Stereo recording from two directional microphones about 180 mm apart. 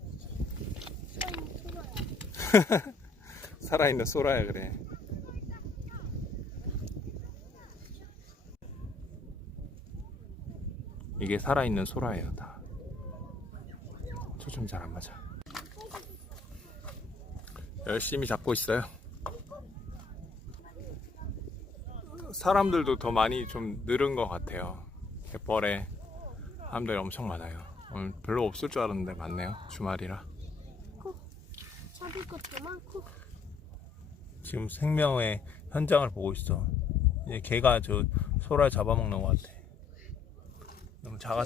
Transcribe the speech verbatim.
살아있는 소라야 그래. 이게 살아있는 소라예요 다. 초점 잘 안 맞아. 열심히 잡고 있어요. 사람들도 더 많이 좀 늘은 것 같아요. 갯벌에 사람들이 엄청 많아요. 오늘 별로 없을 줄 알았는데 많네요. 주말이라. 잡을 것도 많고. 지금 생명의 현장을 보고 있어. 이제 개가 저 소라를 잡아먹는 것 같아. 너무 작아.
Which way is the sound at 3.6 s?
15° left (ahead or behind).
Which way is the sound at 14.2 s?
10° left (ahead or behind).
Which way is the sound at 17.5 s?
5° left (ahead or behind).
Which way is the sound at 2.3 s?
15° left (ahead or behind).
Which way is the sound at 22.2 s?
5° left (ahead or behind).